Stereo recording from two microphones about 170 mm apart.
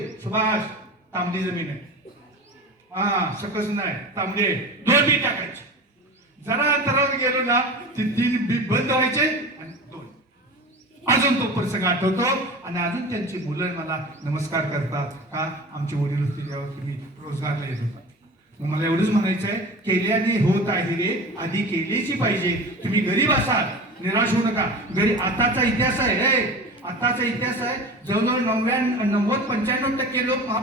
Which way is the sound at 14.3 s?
20° right (ahead or behind).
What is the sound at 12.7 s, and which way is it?
A man's voice, 15° right (ahead or behind).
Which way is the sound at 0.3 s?
30° right (ahead or behind).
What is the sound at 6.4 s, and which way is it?
A man's voice, 15° right (ahead or behind).